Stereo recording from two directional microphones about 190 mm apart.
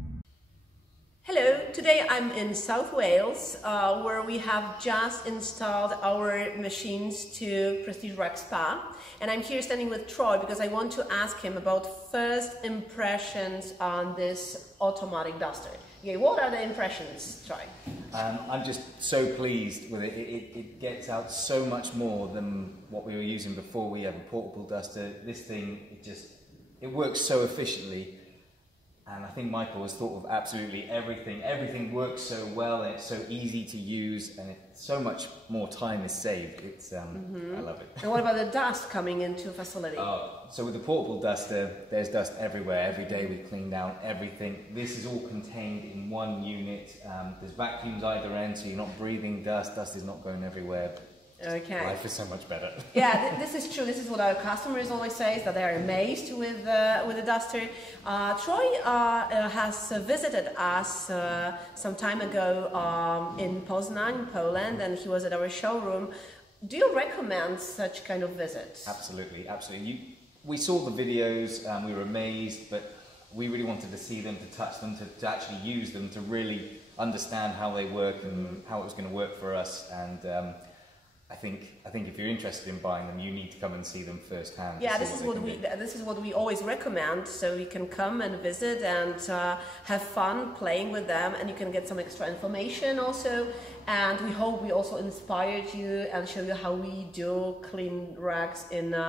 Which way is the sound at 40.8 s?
20° right (ahead or behind).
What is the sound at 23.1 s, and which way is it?
A man's voice, 20° right (ahead or behind).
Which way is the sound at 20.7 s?
20° right (ahead or behind).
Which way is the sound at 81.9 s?
20° right (ahead or behind).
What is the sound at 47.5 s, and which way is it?
A man's voice, 20° right (ahead or behind).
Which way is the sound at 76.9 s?
20° right (ahead or behind).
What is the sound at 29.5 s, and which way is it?
A man's voice, 25° right (ahead or behind).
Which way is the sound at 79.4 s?
20° right (ahead or behind).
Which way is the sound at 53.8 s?
Centre (ahead or behind).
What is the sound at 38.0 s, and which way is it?
Speech, centre (ahead or behind).